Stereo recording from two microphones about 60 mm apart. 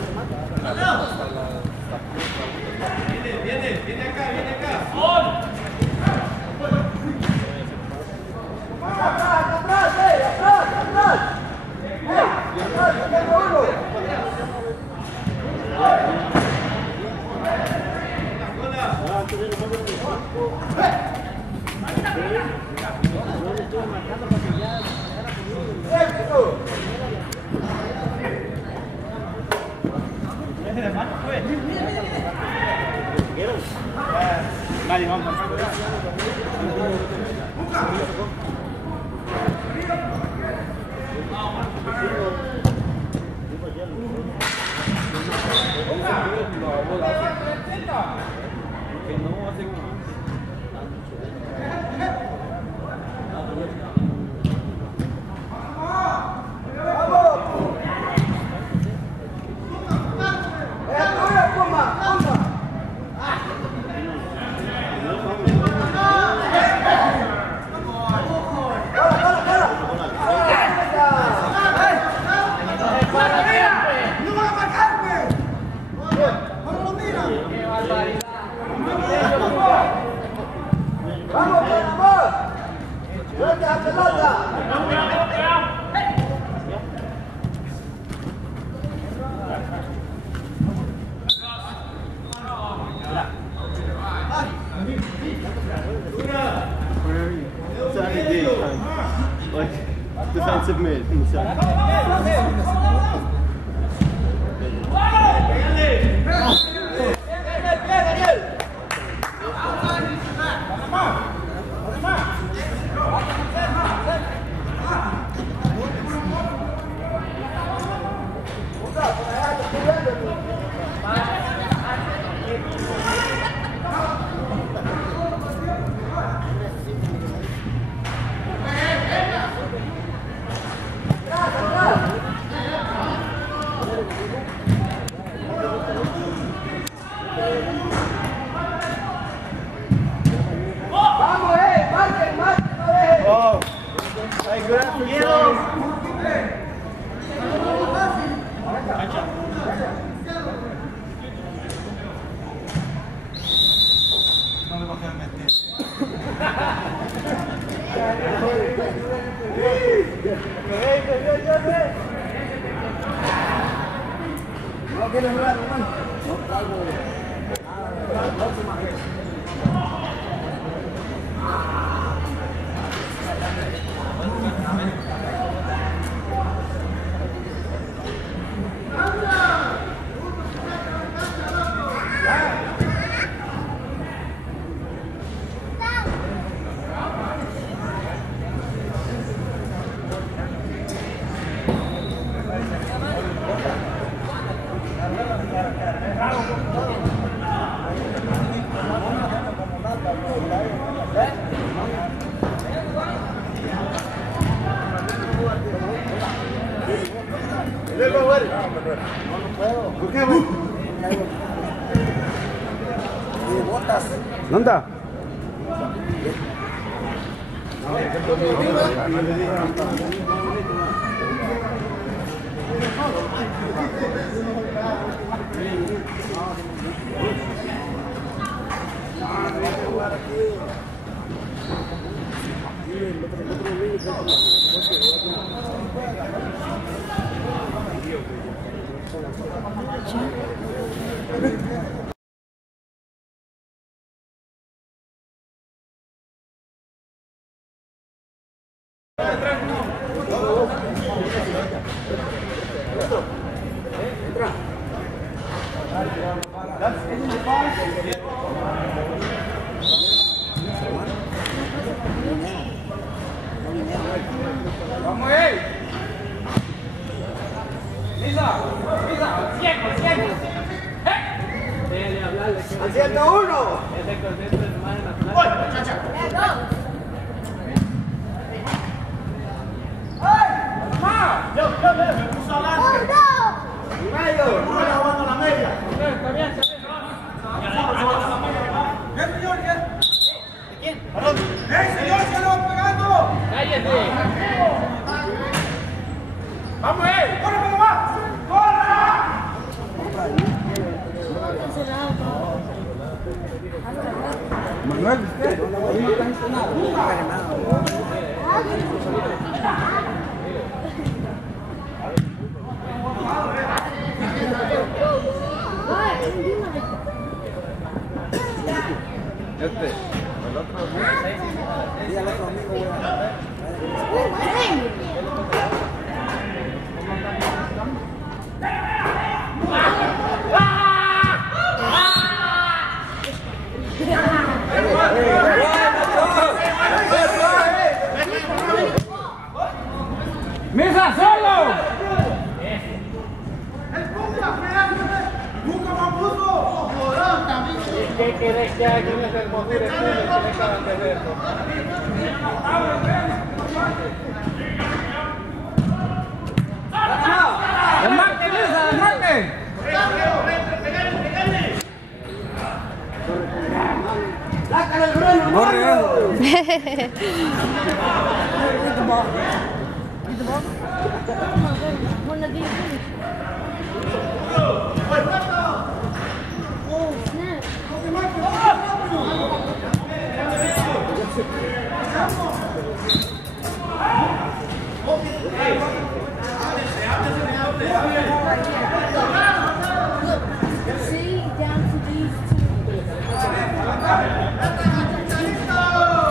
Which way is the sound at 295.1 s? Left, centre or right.
Right.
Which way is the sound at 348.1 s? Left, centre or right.
Left.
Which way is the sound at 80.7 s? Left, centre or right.
Centre.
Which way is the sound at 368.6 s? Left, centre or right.
Left.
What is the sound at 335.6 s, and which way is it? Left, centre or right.
Chatter, left.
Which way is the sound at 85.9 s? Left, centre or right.
Left.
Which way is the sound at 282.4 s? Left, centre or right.
Left.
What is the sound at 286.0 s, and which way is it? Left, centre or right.
Basketball bounce, left.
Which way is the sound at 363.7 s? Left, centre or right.
Left.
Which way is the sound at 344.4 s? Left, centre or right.
Right.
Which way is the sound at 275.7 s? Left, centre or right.
Centre.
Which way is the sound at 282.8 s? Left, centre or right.
Left.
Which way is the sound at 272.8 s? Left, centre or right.
Left.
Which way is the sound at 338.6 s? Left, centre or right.
Right.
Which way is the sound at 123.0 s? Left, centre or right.
Left.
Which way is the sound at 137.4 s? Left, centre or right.
Left.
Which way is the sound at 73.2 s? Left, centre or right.
Centre.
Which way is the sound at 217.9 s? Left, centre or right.
Left.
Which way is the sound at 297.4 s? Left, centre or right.
Centre.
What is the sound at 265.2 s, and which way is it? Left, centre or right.
Speech, left.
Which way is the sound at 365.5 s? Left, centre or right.
Left.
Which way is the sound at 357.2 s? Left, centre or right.
Left.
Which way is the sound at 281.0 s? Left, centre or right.
Left.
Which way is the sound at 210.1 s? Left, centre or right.
Left.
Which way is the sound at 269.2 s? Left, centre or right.
Left.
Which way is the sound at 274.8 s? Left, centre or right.
Left.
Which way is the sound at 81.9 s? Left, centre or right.
Left.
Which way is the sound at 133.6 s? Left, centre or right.
Left.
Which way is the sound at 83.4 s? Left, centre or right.
Left.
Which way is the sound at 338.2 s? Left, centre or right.
Right.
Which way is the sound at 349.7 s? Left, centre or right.
Centre.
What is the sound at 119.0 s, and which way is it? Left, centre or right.
Clip-clop, left.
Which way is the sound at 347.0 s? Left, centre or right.
Centre.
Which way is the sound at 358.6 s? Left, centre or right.
Left.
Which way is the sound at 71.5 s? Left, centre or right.
Centre.